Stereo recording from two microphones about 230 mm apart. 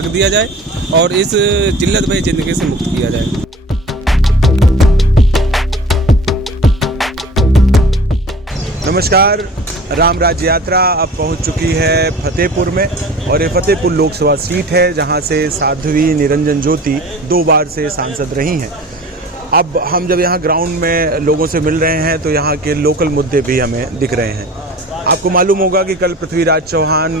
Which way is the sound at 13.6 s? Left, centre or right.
Right.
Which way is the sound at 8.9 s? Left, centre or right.
Right.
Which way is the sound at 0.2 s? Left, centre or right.
Right.